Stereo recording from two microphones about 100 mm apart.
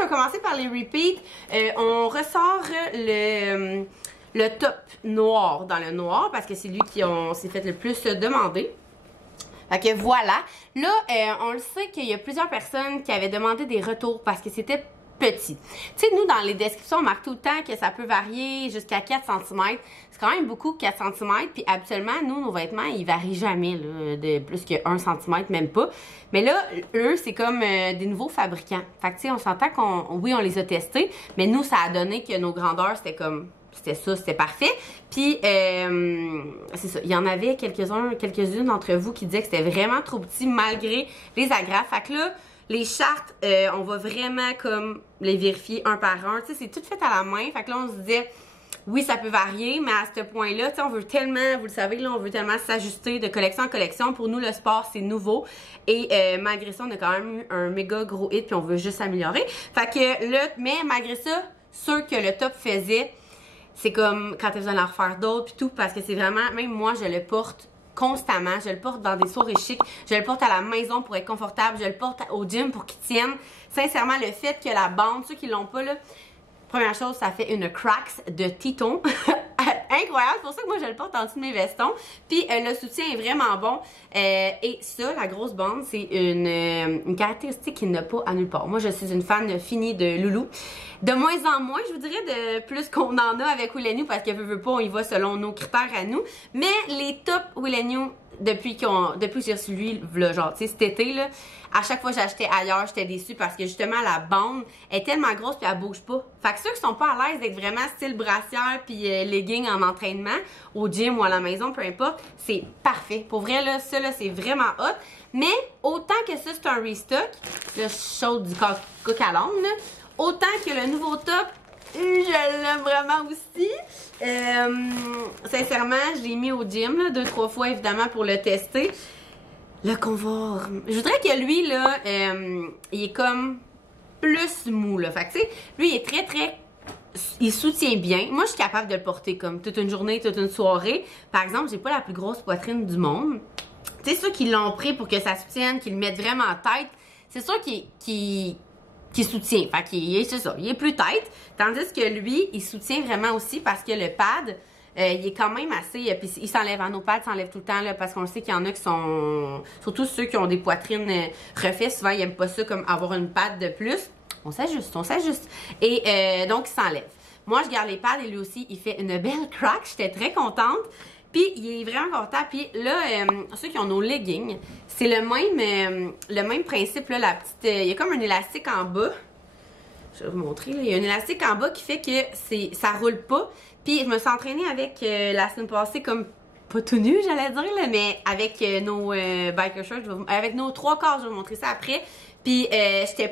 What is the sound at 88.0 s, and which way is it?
A woman's voice, 15° left (ahead or behind).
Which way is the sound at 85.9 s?
Centre (ahead or behind).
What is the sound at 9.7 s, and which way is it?
A woman's voice, 5° right (ahead or behind).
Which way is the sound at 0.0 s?
10° right (ahead or behind).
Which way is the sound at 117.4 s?
20° right (ahead or behind).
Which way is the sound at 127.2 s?
15° right (ahead or behind).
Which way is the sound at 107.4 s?
5° right (ahead or behind).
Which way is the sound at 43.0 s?
Centre (ahead or behind).